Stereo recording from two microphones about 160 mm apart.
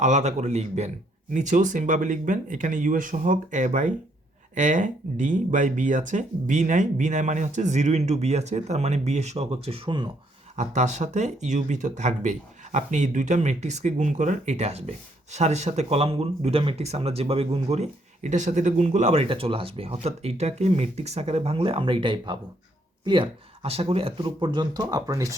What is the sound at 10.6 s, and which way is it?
Speech, 45° right (ahead or behind).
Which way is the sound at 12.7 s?
50° right (ahead or behind).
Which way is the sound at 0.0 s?
45° right (ahead or behind).